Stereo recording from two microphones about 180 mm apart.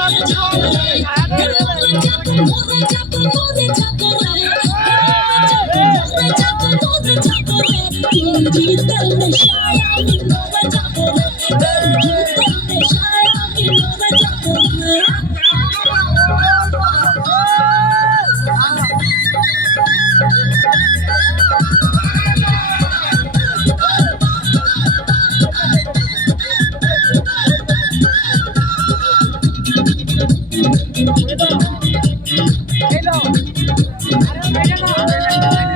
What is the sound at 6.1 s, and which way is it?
Music, 55° left (ahead or behind).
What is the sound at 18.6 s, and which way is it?
Music, 50° left (ahead or behind).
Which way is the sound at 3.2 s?
45° left (ahead or behind).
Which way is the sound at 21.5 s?
50° left (ahead or behind).